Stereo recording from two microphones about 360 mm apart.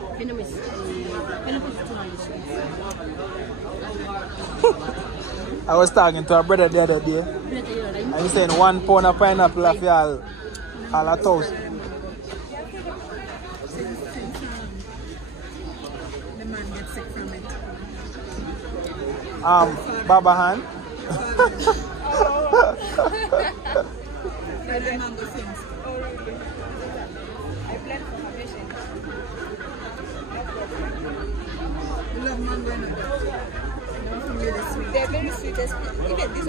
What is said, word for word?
Venomous. Venomous I was talking to a brother the other day. And he's saying one pound of pineapple of y'all all a thousand. The man gets sick from it. Um, Baba Han. Love mango and they're very sweet. They're very sweet.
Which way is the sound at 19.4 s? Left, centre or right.
Centre.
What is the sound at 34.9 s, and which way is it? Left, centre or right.
Speech, left.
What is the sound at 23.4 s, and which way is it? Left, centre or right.
Speech, left.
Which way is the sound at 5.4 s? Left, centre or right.
Centre.